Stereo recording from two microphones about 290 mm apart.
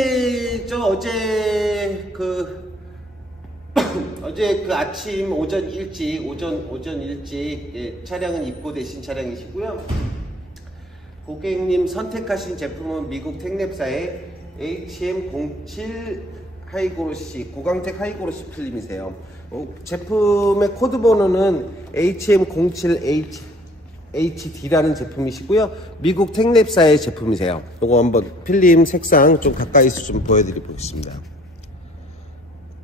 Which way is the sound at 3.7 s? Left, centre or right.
Centre.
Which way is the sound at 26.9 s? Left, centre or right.
Centre.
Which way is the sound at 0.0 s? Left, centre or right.
Centre.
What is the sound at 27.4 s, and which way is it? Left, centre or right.
A man's voice, left.